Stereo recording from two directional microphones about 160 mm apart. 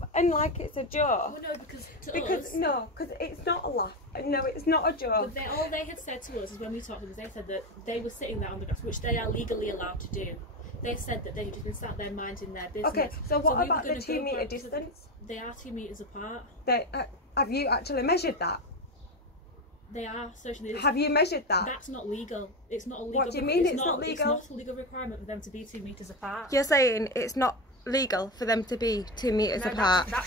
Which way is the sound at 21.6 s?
50° left (ahead or behind).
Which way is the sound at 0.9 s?
55° left (ahead or behind).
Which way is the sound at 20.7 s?
90° left.